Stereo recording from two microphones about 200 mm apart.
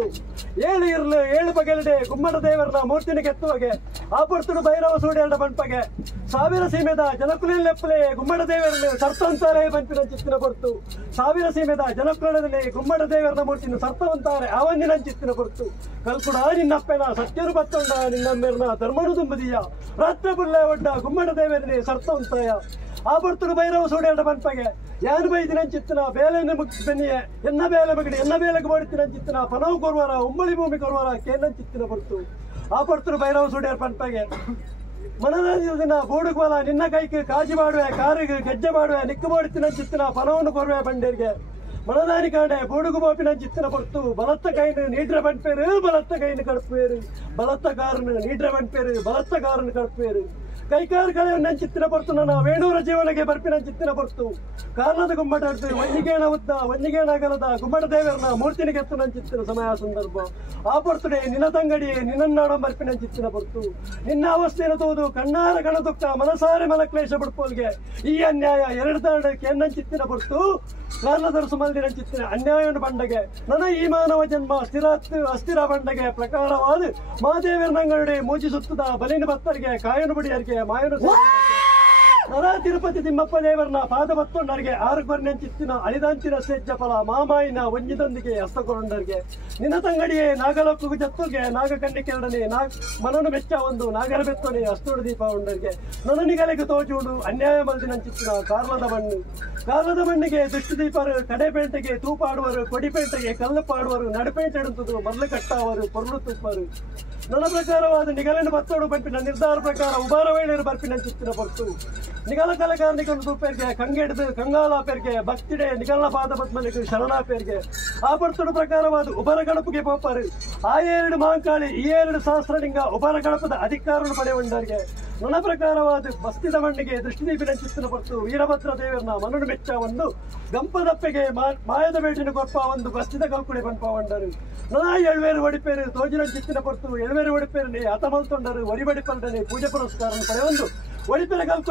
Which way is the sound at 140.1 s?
20° right (ahead or behind).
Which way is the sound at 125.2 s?
Centre (ahead or behind).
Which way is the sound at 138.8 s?
Centre (ahead or behind).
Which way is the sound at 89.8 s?
5° left (ahead or behind).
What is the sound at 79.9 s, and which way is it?
A man's voice, centre (ahead or behind).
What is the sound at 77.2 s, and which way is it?
A man's voice, centre (ahead or behind).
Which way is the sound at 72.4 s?
5° left (ahead or behind).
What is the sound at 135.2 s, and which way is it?
A man's voice, 5° right (ahead or behind).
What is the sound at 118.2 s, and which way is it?
A man's voice, 5° right (ahead or behind).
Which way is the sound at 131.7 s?
Centre (ahead or behind).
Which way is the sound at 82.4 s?
Centre (ahead or behind).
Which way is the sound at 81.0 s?
45° right (ahead or behind).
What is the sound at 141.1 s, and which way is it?
A man's voice, centre (ahead or behind).